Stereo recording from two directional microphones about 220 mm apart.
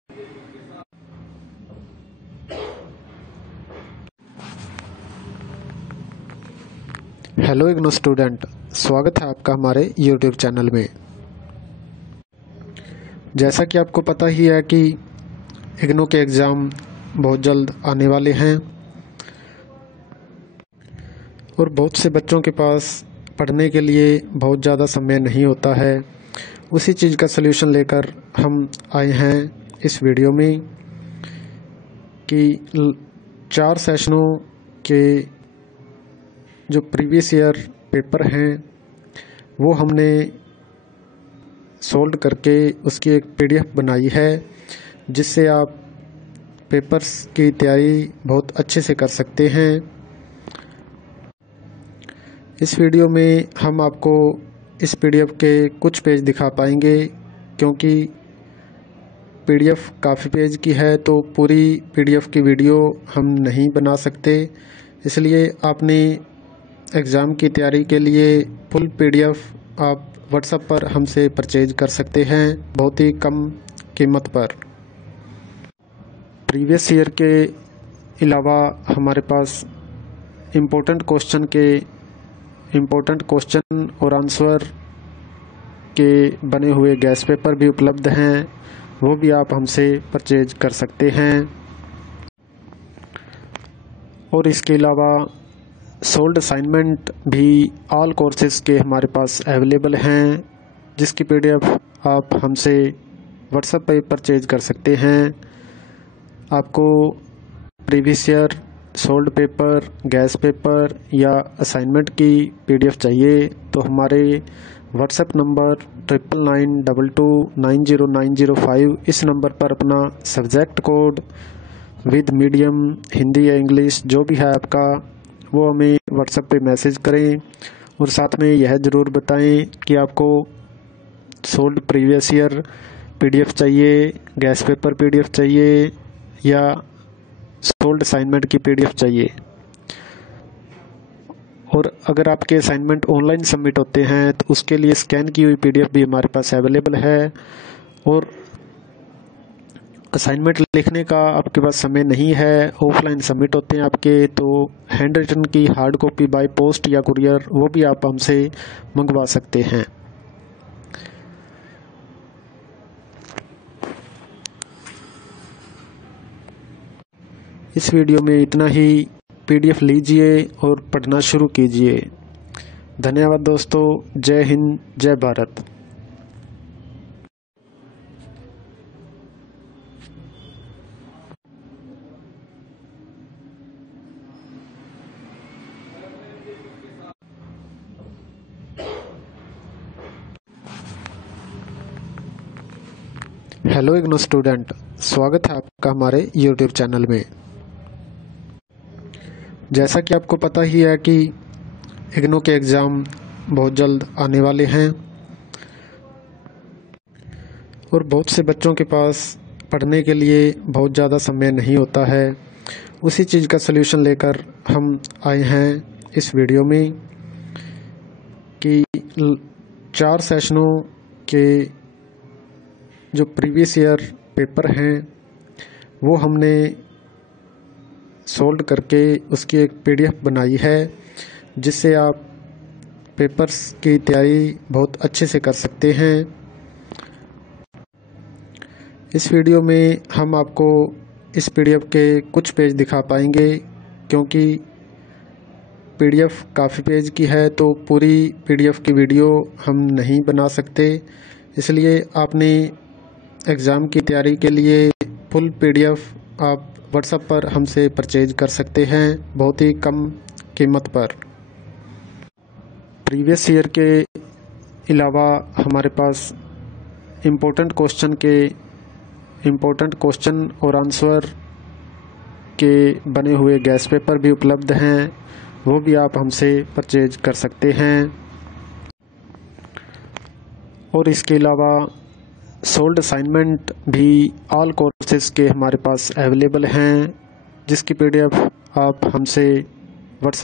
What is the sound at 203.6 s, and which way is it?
A man's voice, 55° left (ahead or behind).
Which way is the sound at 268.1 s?
55° left (ahead or behind).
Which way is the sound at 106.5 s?
55° left (ahead or behind).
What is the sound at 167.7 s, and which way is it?
A man's voice, 55° left (ahead or behind).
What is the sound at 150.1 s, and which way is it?
Speech, 60° left (ahead or behind).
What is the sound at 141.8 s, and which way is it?
Speech, 60° left (ahead or behind).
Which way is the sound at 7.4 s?
50° left (ahead or behind).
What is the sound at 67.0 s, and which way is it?
Speech, 60° left (ahead or behind).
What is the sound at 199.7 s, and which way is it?
A man's voice, 55° left (ahead or behind).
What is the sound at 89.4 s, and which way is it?
Speech, 50° left (ahead or behind).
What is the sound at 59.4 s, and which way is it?
Speech, 55° left (ahead or behind).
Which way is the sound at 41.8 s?
60° left (ahead or behind).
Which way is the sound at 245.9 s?
55° left (ahead or behind).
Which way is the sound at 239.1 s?
55° left (ahead or behind).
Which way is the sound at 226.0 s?
55° left (ahead or behind).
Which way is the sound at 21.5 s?
50° left (ahead or behind).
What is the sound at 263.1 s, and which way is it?
A man's voice, 55° left (ahead or behind).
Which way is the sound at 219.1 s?
60° left (ahead or behind).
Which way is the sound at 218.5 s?
60° left (ahead or behind).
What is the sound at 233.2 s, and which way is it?
Speech, 55° left (ahead or behind).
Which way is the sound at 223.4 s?
55° left (ahead or behind).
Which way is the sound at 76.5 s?
60° left (ahead or behind).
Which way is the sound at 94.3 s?
55° left (ahead or behind).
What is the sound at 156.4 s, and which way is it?
A man's voice, 60° left (ahead or behind).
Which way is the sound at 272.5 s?
60° left (ahead or behind).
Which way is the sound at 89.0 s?
45° left (ahead or behind).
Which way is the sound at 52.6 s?
55° left (ahead or behind).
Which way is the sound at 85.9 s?
60° left (ahead or behind).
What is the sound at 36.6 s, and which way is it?
A man's voice, 60° left (ahead or behind).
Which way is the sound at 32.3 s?
60° left (ahead or behind).